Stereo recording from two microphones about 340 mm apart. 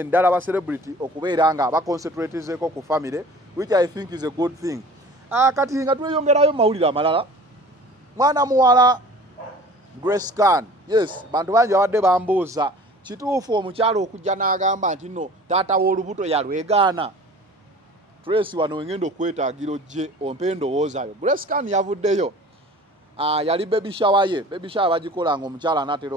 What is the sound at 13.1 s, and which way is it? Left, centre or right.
Speech, centre.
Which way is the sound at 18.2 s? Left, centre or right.
Centre.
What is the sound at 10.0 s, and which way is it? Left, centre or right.
A man's voice, centre.